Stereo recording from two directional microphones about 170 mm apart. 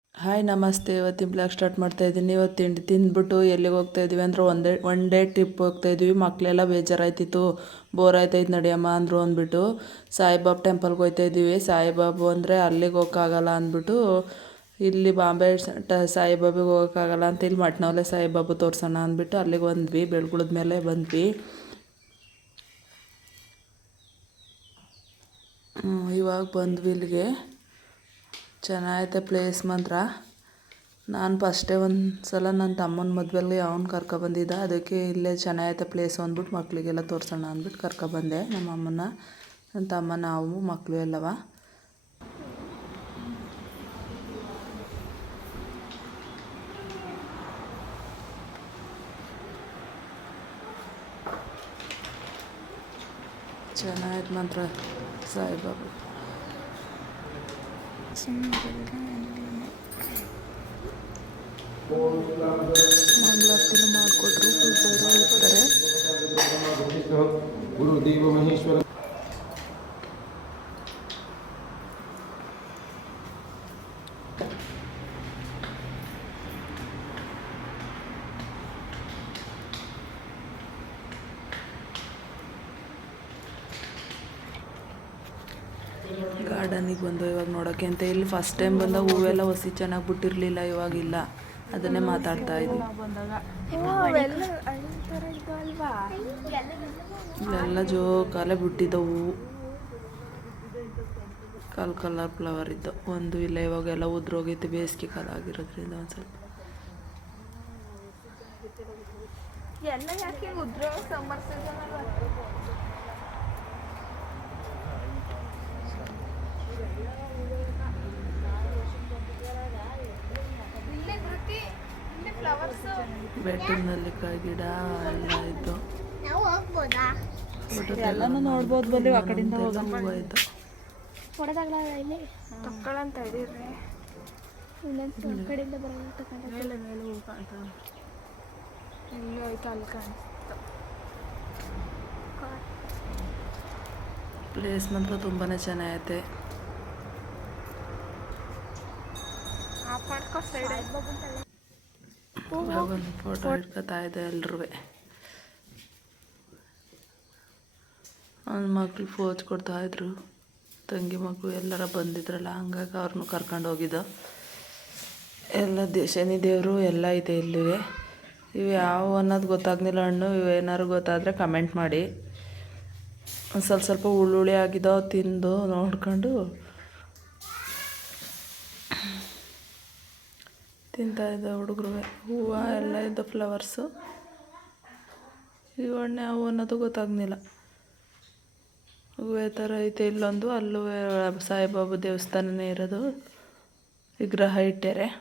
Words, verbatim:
Hi ನಮಸ್ತೆ. ಇವತ್ತಿನ blog start ಮಾಡ್ತಾ ಇದ್ದೀನಿ. ಇವತ್ತು ತಿಂಡಿ ತಿಂದ್ಬಿಟ್ಟು ಎಲ್ಲಿಗೆ ಹೋಗ್ತಾ ಇದ್ದೀವಿ ಅಂದರೆ ಒಂದೇ ಒನ್ ಡೇ ಟ್ರಿಪ್ ಹೋಗ್ತಾ ಇದ್ವಿ. ಮಕ್ಕಳೆಲ್ಲ ಬೇಜಾರಾಯ್ತಿತ್ತು, ಬೋರ್ ಆಯ್ತಾಯ್ತು ನಡಿಯಮ್ಮ ಅಂದರು ಅಂದ್ಬಿಟ್ಟು ಸಾಯಿಬಾಬಾ ಟೆಂಪಲ್ಗೆ ಹೋಗ್ತಾ ಇದ್ದೀವಿ. ಸಾಯಿಬಾಬು ಅಂದರೆ ಅಲ್ಲಿಗೆ ಹೋಗೋಕ್ಕಾಗಲ್ಲ ಅಂದ್ಬಿಟ್ಟು ಇಲ್ಲಿ ಬಾಂಬೆ ಸಾಯಿಬಾಬಿಗೆ ಹೋಗೋಕ್ಕಾಗಲ್ಲ ಅಂತ ಇಲ್ಲಿ ಮಟ್ನವಲ್ಲೇ ಸಾಯಿಬಾಬು ತೋರಿಸೋಣ ಅಂದ್ಬಿಟ್ಟು ಅಲ್ಲಿಗೆ ಬಂದ್ವಿ. ಬೆಳ್ಗುಳದ ಮೇಲೆ ಬಂದ್ವಿ. ಇವಾಗ ಬಂದ್ವಿ ಇಲ್ಲಿಗೆ. ಚೆನ್ನಾಗೈತೆ ಪ್ಲೇಸ್ ಮಾತ್ರ. ನಾನು ಫಸ್ಟೇ ಒಂದು ಸಲ ನನ್ನ ತಮ್ಮನ ಮದುವೆಯಲ್ಲಿ ಅವ್ನು ಕರ್ಕೊಬಂದಿದ್ದ, ಅದಕ್ಕೆ ಇಲ್ಲೇ ಚೆನ್ನಾಗೈತೆ ಪ್ಲೇಸು ಅಂದ್ಬಿಟ್ಟು ಮಕ್ಕಳಿಗೆಲ್ಲ ತೋರಿಸೋಣ ಅಂದ್ಬಿಟ್ಟು ಕರ್ಕೊಬಂದೆ ನಮ್ಮ ಅಮ್ಮನ, ನನ್ನ ತಮ್ಮ, ನಾವು ಮಕ್ಕಳು ಎಲ್ಲವ. ಚೆನ್ನಾಗೈತೆ ಮಾತ್ರ ಸಾಯಿಬಾಬಾ. ಮಂಗಳಾರತಿನೂ ಮಾಡಿಕೊಟ್ರು, ಪೂಜಾರು ಇರ್ತಾರೆ. ಗುರುದೇವ ಮಹೇಶ್ವರ ಗಾರ್ಡನಿಗೆ ಬಂದು ಇವಾಗ ನೋಡೋಕ್ಕೆ ಅಂತ. ಇಲ್ಲಿ ಫಸ್ಟ್ ಟೈಮ್ ಬಂದಾಗ ಹೂವೆಲ್ಲ ಹೊಸಿ ಚೆನ್ನಾಗಿ ಬಿಟ್ಟಿರಲಿಲ್ಲ, ಇವಾಗಿಲ್ಲ. ಅದನ್ನೇ ಮಾತಾಡ್ತಾ ಇದ್ವಿ. ಇಲ್ಲೆಲ್ಲ ಜೋಕಾಲೆ ಬಿಟ್ಟಿದ್ದವು, ಕಲ್ ಕಲರ್ ಫ್ಲವರ್ ಇದ್ದವು. ಒಂದು ಇಲ್ಲ, ಇವಾಗೆಲ್ಲ ಉದ್ರೋಗೈತೆ, ಬೇಸಿಗೆ ಕಾಲ ಆಗಿರೋದ್ರಿಂದ ಒಂದು ಸ್ವಲ್ಪ. ಬೆಟ್ಟನಲ್ಲಿಕಾಯಿ ಗಿಡ ಎಲ್ಲ ಇತ್ತು. ಎಲ್ಲನೂ ನೋಡ್ಬೋದು. ಬಲ್ಲಿ ಆ ಕಡೆಯಿಂದ ಹೂವು ಇತ್ತು. ಪ್ಲೇಸ್ ಮಾತ್ರ ತುಂಬಾ ಚೆನ್ನಾಗೈತೆ. ಒಂದು ಫೋಟೋ ಇಟ್ಕೊತಾ ಇದೆ ಎಲ್ರೂ. ಅವ್ನ ಮಕ್ಳು ಫೋಜ್ ಕೊಡ್ತಾಯಿದ್ರು, ತಂಗಿ ಮಕ್ಕಳು ಎಲ್ಲರ ಬಂದಿದ್ರಲ್ಲ, ಹಂಗಾಗಿ ಅವ್ರನ್ನೂ ಕರ್ಕೊಂಡು ಹೋಗಿದ್ದು. ಎಲ್ಲ ದೇ ಶನಿ ದೇವರು ಎಲ್ಲ ಐತೆ ಇಲ್ಲಿವೆ. ಇವು ಯಾವ ಅನ್ನೋದು ಗೊತ್ತಾಗ್ಲಿಲ್ಲ ಹಣ್ಣು. ಇವೇನಾದ್ರು ಗೊತ್ತಾದರೆ ಕಮೆಂಟ್ ಮಾಡಿ. ಒಂದು ಸ್ವಲ್ಪ ಸ್ವಲ್ಪ ಹುಳ್ಳುಳಿ ಆಗಿದ್ದಾವೆ, ತಿಂದು ನೋಡ್ಕೊಂಡು ತಿಂತಾ ಇದ್ದ ಹುಡುಗರು. ಹೂವು ಎಲ್ಲ ಇದ್ದ ಫ್ಲವರ್ಸು. ಇವು ಹಣ್ಣು ಯಾವ ಅನ್ನೋದು ಗೊತ್ತಾಗ್ಲಿಲ್ಲ. ಹೂವೇ ಥರ ಐತೆ ಇಲ್ಲೊಂದು. ಅಲ್ಲೂ ಸಾಯಿಬಾಬಾ ದೇವಸ್ಥಾನನೇ ಇರೋದು, ವಿಗ್ರಹ ಇಟ್ಟಾರೆ.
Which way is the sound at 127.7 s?
15° right (ahead or behind).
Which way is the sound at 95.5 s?
10° right (ahead or behind).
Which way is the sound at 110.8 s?
90° right.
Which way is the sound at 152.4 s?
10° right (ahead or behind).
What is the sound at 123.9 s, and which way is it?
Speech, 15° right (ahead or behind).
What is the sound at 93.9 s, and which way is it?
Speech, centre (ahead or behind).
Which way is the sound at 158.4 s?
Centre (ahead or behind).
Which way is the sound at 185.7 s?
Centre (ahead or behind).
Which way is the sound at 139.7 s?
35° left (ahead or behind).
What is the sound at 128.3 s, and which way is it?
Speech, 30° right (ahead or behind).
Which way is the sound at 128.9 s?
45° right (ahead or behind).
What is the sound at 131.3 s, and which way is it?
Speech, 30° right (ahead or behind).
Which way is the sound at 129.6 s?
25° right (ahead or behind).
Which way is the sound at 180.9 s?
10° right (ahead or behind).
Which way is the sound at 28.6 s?
25° right (ahead or behind).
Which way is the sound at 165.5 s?
10° right (ahead or behind).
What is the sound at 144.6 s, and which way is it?
Speech, 10° right (ahead or behind).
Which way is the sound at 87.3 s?
10° right (ahead or behind).